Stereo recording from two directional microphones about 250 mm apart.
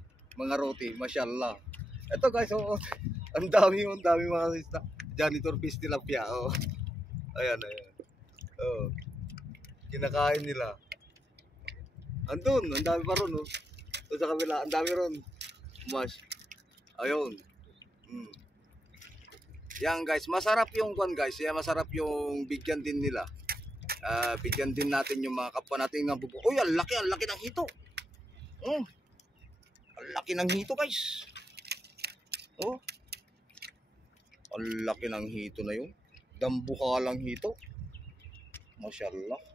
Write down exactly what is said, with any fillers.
mga roti, mashallah. Ito guys, oh, ang dami, ang dami mga sista. Janitor fish tilapia, oh. Ayan, ayan. Oh. Kinakain nila. Andun, ang dami pa ron, oh. Ito sa kabila, ang dami ron. Mas. Ayun. Hmm. Yan guys, masarap yung kwan guys. Yan, masarap yung bigyan din nila. Uh, bigyan din natin yung mga kapwa natin ng bubo. Uy, ang laki, ang laki ng hito. Oh. Ang laki ng hito guys. Oh. Ang laki ng hito na yun. Dambuhalang hito. Mashallah.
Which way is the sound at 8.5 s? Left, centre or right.
Centre.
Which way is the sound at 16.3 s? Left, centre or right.
Right.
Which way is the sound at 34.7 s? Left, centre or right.
Centre.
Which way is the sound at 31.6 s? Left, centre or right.
Right.